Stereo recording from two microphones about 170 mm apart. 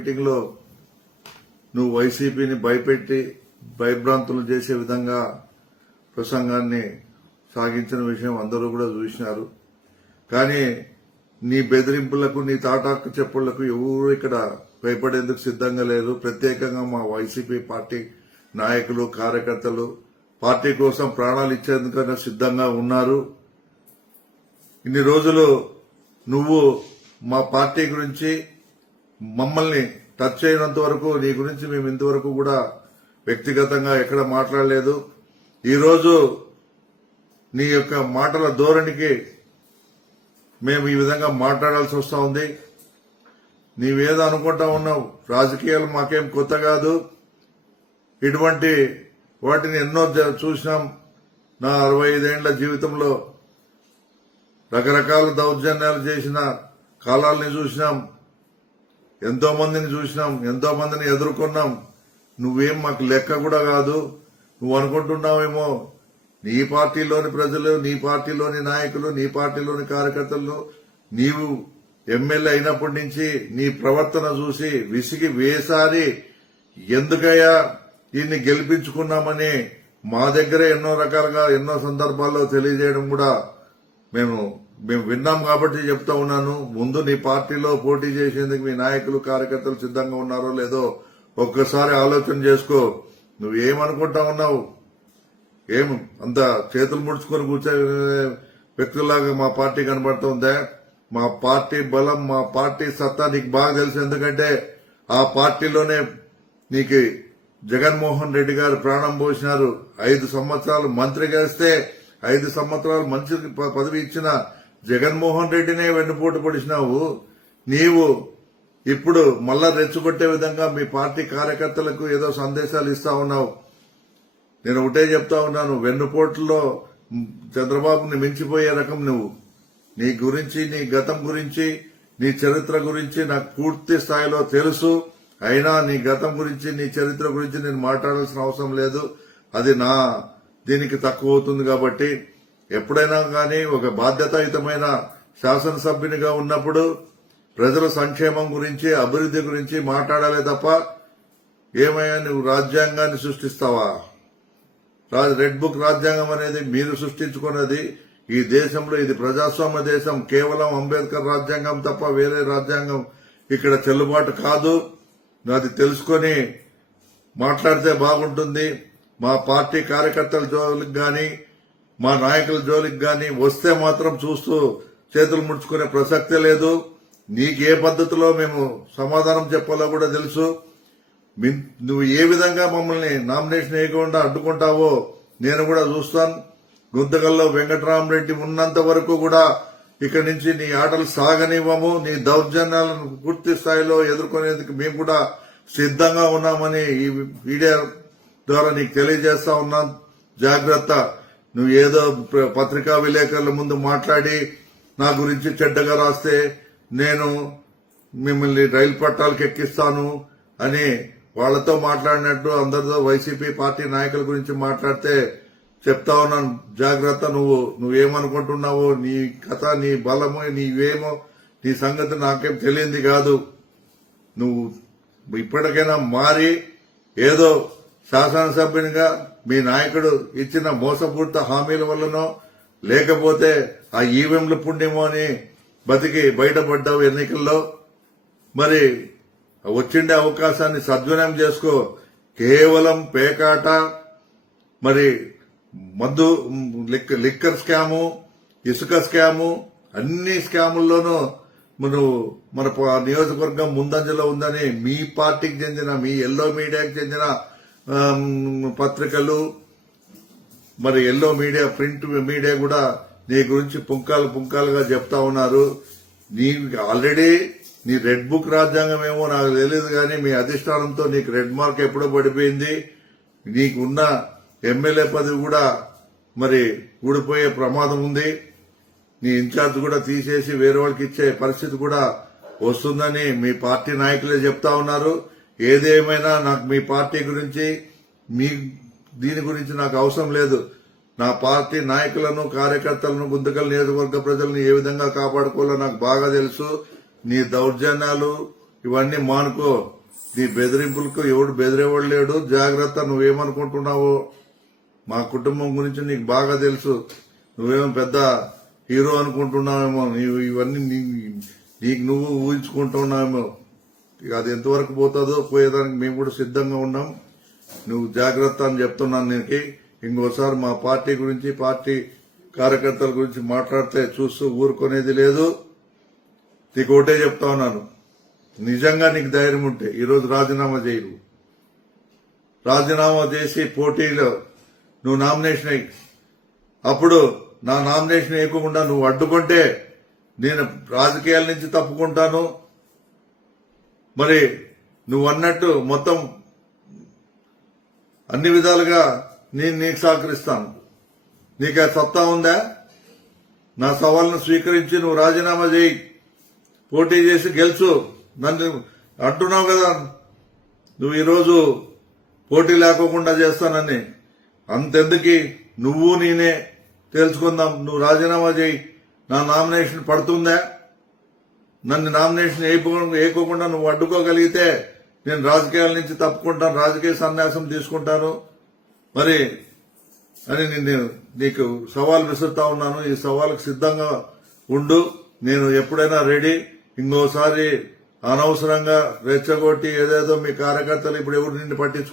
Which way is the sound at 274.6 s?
10° right (ahead or behind).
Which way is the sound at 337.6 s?
15° right (ahead or behind).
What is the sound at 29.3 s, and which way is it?
A man's voice, 15° right (ahead or behind).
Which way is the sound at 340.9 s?
10° right (ahead or behind).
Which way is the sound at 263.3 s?
10° right (ahead or behind).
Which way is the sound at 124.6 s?
10° right (ahead or behind).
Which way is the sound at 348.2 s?
15° right (ahead or behind).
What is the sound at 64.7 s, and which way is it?
A man's voice, 10° right (ahead or behind).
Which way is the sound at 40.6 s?
10° right (ahead or behind).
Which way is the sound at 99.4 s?
10° right (ahead or behind).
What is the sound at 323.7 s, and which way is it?
A man's voice, 15° right (ahead or behind).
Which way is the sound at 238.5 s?
15° right (ahead or behind).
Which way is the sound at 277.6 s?
10° right (ahead or behind).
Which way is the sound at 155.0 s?
10° right (ahead or behind).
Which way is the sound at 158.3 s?
10° right (ahead or behind).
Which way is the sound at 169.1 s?
10° right (ahead or behind).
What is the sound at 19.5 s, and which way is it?
Speech, 15° right (ahead or behind).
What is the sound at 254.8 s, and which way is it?
A man's voice, 15° right (ahead or behind).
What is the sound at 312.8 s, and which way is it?
Speech, 10° right (ahead or behind).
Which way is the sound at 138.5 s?
15° right (ahead or behind).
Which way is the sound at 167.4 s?
10° right (ahead or behind).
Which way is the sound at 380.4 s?
10° right (ahead or behind).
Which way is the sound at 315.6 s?
5° right (ahead or behind).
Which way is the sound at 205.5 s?
15° right (ahead or behind).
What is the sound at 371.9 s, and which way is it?
A man's voice, 15° right (ahead or behind).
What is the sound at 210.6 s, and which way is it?
A man's voice, 10° right (ahead or behind).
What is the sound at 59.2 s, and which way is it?
A man's voice, 10° right (ahead or behind).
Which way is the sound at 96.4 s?
10° right (ahead or behind).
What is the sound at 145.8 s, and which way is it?
A man's voice, 15° right (ahead or behind).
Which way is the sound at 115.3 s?
15° right (ahead or behind).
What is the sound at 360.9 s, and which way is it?
A man's voice, 15° right (ahead or behind).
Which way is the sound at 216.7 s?
10° right (ahead or behind).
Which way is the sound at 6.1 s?
15° right (ahead or behind).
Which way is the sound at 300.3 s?
10° right (ahead or behind).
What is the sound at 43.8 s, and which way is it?
A man's voice, 10° right (ahead or behind).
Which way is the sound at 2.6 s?
10° right (ahead or behind).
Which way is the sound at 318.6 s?
15° right (ahead or behind).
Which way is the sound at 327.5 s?
10° right (ahead or behind).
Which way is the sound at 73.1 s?
15° right (ahead or behind).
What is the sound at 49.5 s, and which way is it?
A man's voice, 15° right (ahead or behind).